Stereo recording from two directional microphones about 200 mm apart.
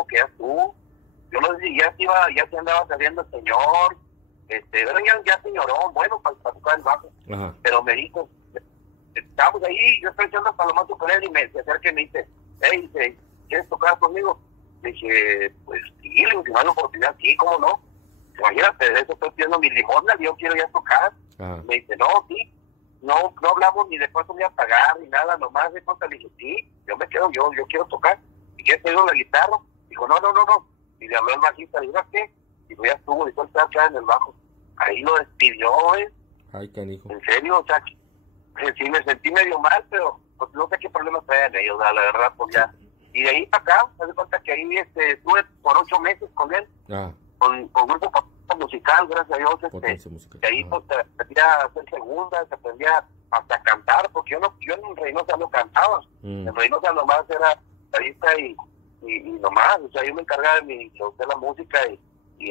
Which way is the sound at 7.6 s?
50° left (ahead or behind).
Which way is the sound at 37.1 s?
55° left (ahead or behind).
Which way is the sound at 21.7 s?
55° left (ahead or behind).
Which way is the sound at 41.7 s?
55° left (ahead or behind).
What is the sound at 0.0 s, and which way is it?
Telephone, 45° left (ahead or behind).